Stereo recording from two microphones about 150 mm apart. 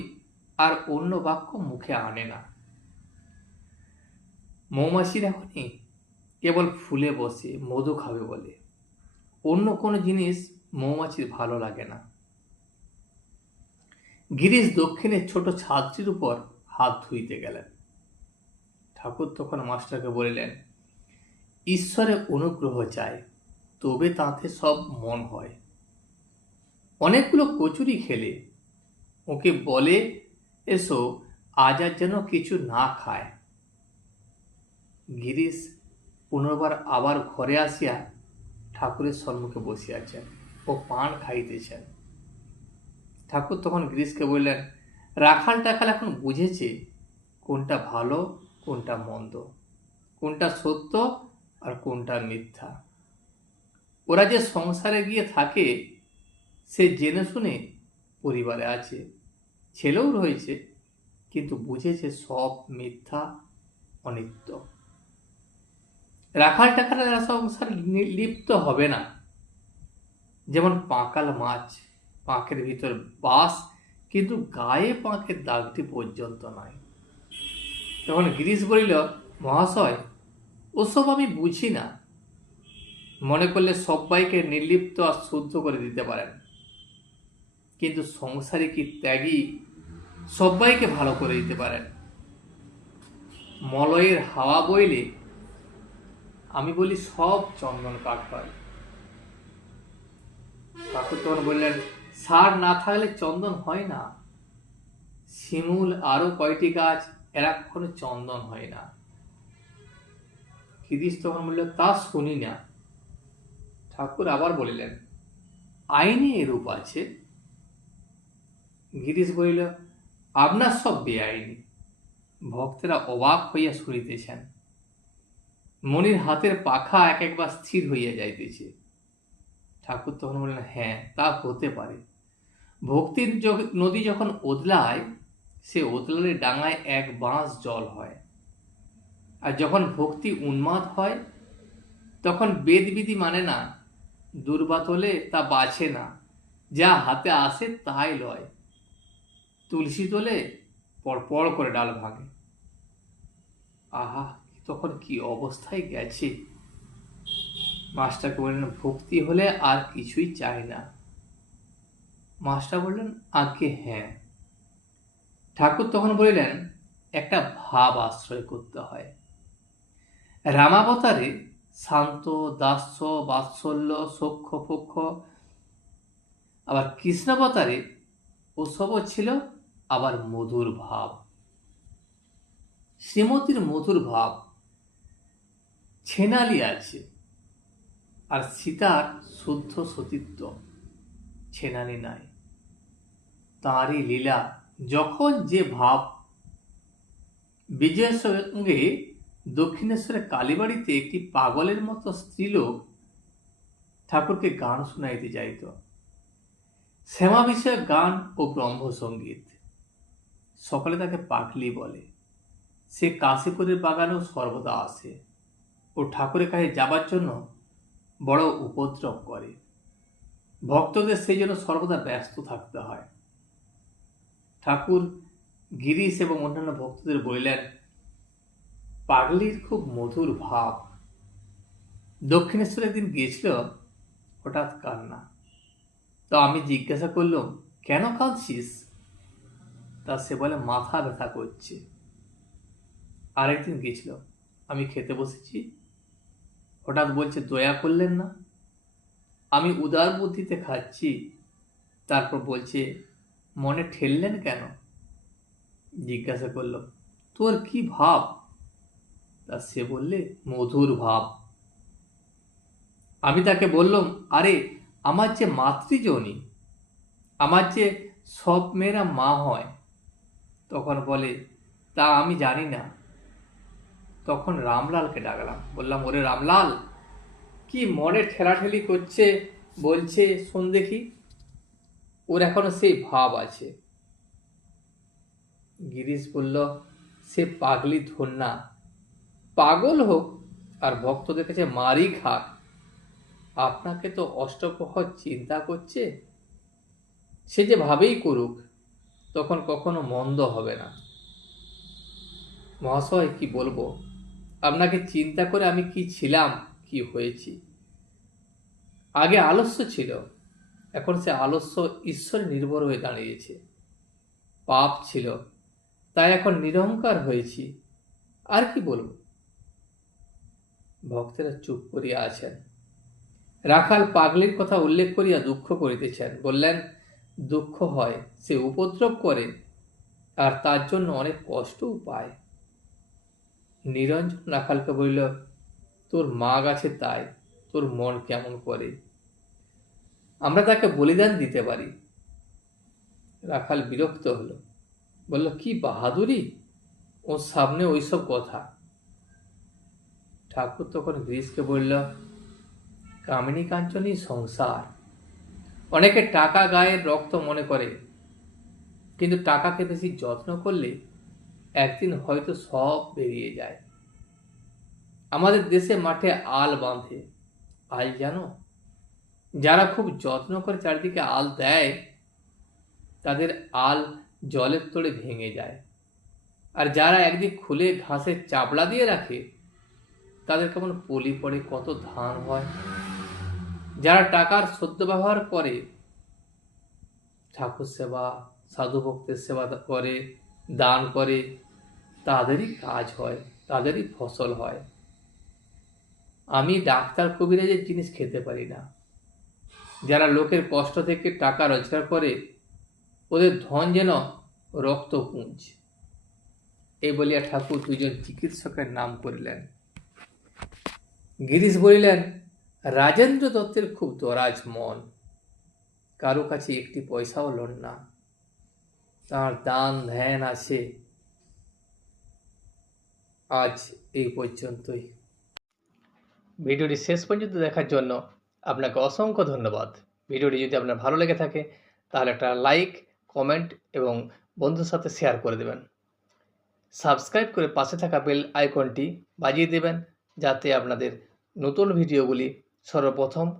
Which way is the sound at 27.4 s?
50° left (ahead or behind).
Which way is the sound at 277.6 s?
60° left (ahead or behind).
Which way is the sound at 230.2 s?
45° left (ahead or behind).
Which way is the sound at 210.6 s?
45° left (ahead or behind).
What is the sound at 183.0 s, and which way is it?
Speech, 55° left (ahead or behind).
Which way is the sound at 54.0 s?
50° left (ahead or behind).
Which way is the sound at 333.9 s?
40° left (ahead or behind).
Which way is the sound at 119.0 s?
55° left (ahead or behind).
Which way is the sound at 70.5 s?
50° left (ahead or behind).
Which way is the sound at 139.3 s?
55° left (ahead or behind).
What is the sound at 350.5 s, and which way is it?
Speech, 40° left (ahead or behind).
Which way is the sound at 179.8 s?
50° left (ahead or behind).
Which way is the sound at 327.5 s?
40° left (ahead or behind).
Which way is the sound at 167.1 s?
45° left (ahead or behind).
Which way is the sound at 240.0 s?
50° left (ahead or behind).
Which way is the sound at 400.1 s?
40° left (ahead or behind).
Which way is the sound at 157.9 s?
55° left (ahead or behind).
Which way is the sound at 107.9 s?
50° left (ahead or behind).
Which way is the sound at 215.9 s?
50° left (ahead or behind).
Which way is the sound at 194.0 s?
55° left (ahead or behind).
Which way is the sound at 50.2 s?
55° left (ahead or behind).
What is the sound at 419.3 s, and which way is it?
Speech, 20° left (ahead or behind).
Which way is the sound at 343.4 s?
40° left (ahead or behind).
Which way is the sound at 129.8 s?
50° left (ahead or behind).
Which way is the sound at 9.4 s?
50° left (ahead or behind).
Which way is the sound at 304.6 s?
40° left (ahead or behind).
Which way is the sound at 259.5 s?
50° left (ahead or behind).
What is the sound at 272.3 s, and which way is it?
Speech, 45° left (ahead or behind).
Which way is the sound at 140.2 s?
50° left (ahead or behind).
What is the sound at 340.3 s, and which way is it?
A man's voice, 40° left (ahead or behind).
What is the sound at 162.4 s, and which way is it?
Speech, 50° left (ahead or behind).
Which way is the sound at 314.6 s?
40° left (ahead or behind).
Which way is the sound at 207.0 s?
55° left (ahead or behind).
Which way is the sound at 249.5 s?
45° left (ahead or behind).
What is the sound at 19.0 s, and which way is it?
Speech, 45° left (ahead or behind).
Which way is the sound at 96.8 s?
50° left (ahead or behind).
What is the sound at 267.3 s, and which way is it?
Speech, 45° left (ahead or behind).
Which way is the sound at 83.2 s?
50° left (ahead or behind).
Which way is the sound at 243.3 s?
50° left (ahead or behind).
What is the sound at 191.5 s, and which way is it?
Speech, 55° left (ahead or behind).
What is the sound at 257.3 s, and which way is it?
Speech, 45° left (ahead or behind).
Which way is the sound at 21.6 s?
50° left (ahead or behind).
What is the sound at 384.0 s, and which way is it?
Speech, 40° left (ahead or behind).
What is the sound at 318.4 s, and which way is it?
Speech, 40° left (ahead or behind).